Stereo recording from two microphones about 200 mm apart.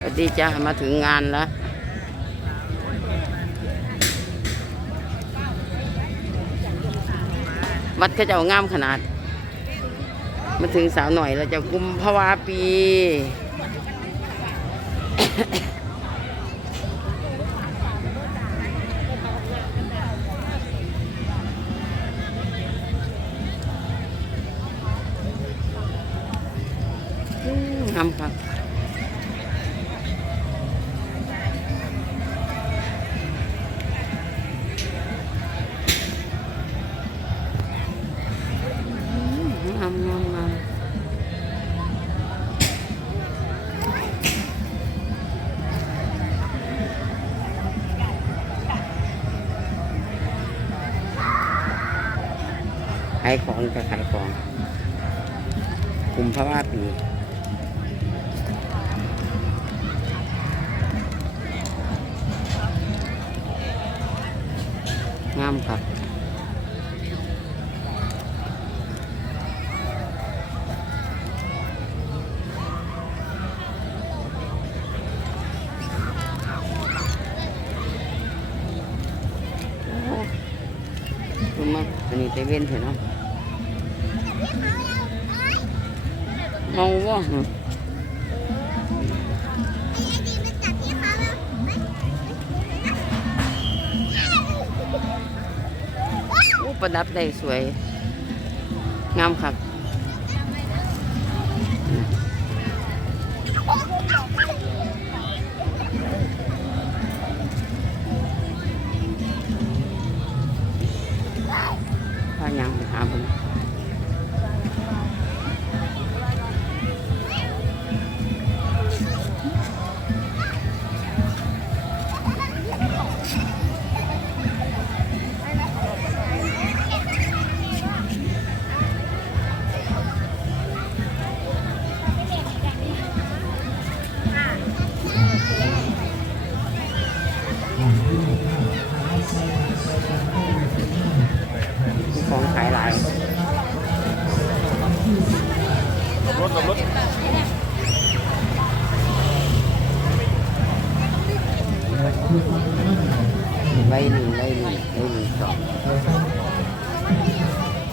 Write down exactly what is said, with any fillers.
สวัสดีจ้ามาถึงงานแล้ววัดเขาจะเอางามขนาดมาถึงสาวหน่อยเราจะกุมภาวะปีงามครับงามงามงามขายของจะขายของกลุ่มพระว่าปีงามครับคุณมาอันนี้เตเว่นเถอะเนาะเมาวะโอ้ประดับได้สวยงามครับผ้ายังไปหาบุญของขายหลายรถกับรถใบหนึ่งใบหนึ่งใบหนึ่งสอง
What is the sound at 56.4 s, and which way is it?
Speech, 10° right (ahead or behind).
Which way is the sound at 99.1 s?
5° left (ahead or behind).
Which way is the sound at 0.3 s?
Centre (ahead or behind).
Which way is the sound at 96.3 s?
20° left (ahead or behind).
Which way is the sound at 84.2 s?
35° left (ahead or behind).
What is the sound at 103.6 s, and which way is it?
Music, 20° right (ahead or behind).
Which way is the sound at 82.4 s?
5° left (ahead or behind).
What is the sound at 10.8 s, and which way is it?
Speech, centre (ahead or behind).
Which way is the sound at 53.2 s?
5° right (ahead or behind).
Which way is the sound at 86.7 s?
5° left (ahead or behind).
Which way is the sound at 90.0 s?
60° left (ahead or behind).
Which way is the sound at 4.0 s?
65° left (ahead or behind).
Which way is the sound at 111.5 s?
20° left (ahead or behind).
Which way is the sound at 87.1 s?
15° left (ahead or behind).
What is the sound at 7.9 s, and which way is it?
Speech, centre (ahead or behind).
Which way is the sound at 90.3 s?
60° left (ahead or behind).